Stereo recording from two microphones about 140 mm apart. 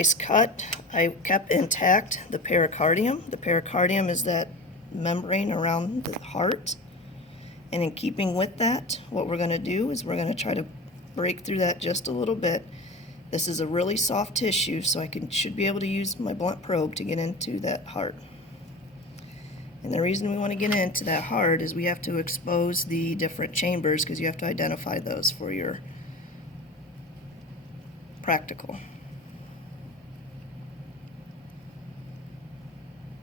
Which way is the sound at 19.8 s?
55° left (ahead or behind).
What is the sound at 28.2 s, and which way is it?
Speech, 75° left (ahead or behind).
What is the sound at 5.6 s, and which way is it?
Speech, 55° left (ahead or behind).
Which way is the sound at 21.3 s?
90° left.